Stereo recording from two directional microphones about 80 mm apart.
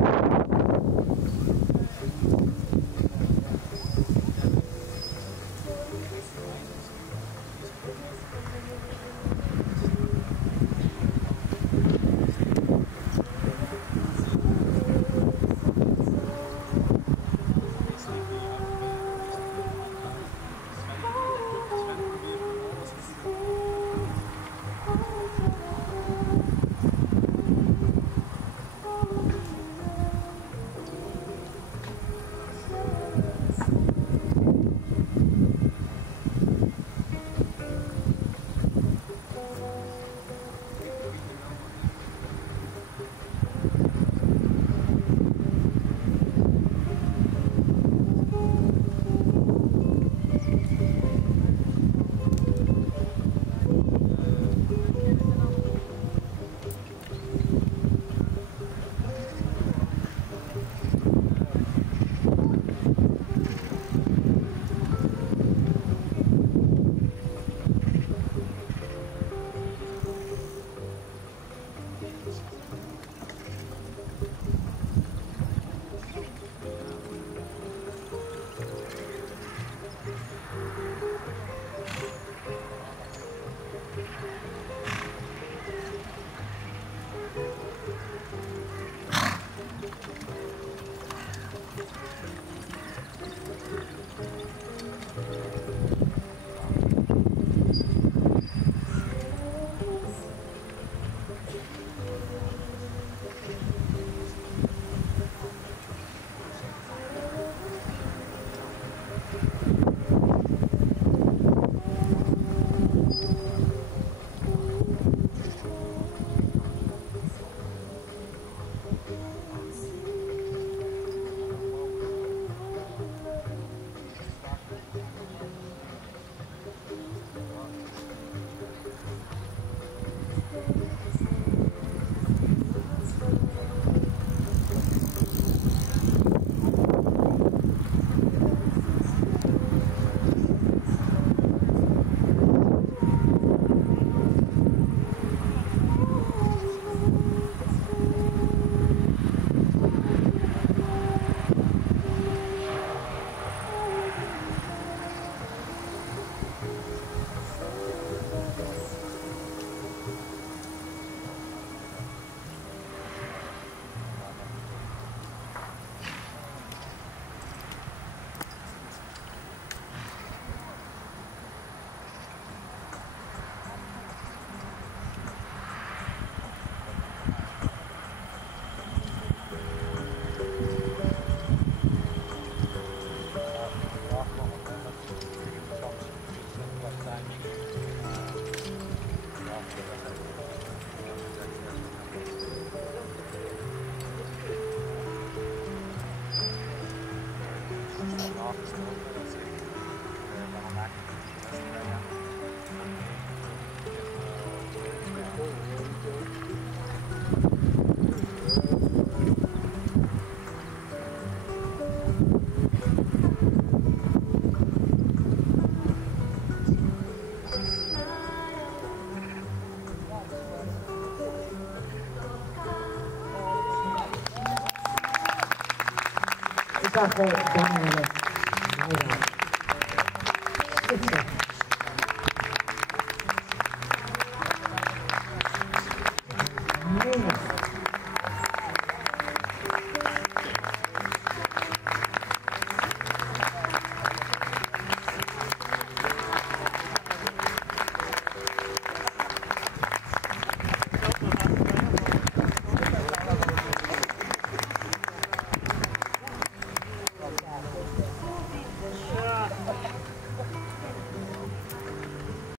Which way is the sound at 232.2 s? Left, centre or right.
Centre.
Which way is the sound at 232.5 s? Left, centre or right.
Centre.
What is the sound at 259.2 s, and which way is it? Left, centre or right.
Rowboat, right.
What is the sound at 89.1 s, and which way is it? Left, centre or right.
Music, centre.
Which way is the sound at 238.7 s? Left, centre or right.
Centre.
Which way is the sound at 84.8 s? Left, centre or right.
Centre.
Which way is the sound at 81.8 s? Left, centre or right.
Centre.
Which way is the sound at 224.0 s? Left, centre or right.
Centre.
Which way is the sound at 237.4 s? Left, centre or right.
Centre.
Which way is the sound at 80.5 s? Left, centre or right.
Centre.